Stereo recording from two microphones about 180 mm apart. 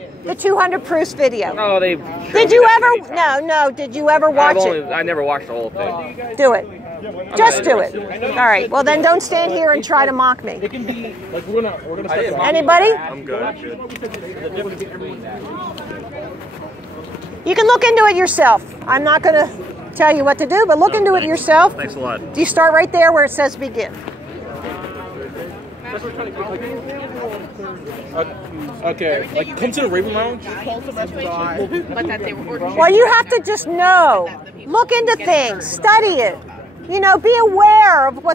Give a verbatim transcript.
The two hundred Proofs video. Oh, they. Did you ever? No, no. Did you ever watch only, it? I never watched the whole thing. Do it. Just do it. All right. Well, then don't stand here and try to mock me. Anybody? I'm good. You can look into it yourself. I'm not going to tell you what to do, but look into it yourself. Thanks a lot. Do you start right there where it says begin? Uh, okay, like come to the Raven Lounge. Well, you have to just know. Look into things. Study it. You know, be aware of what's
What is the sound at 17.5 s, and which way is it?
Speech, centre (ahead or behind).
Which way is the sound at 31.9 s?
50° right (ahead or behind).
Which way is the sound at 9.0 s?
20° right (ahead or behind).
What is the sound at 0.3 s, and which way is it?
Speech, 10° right (ahead or behind).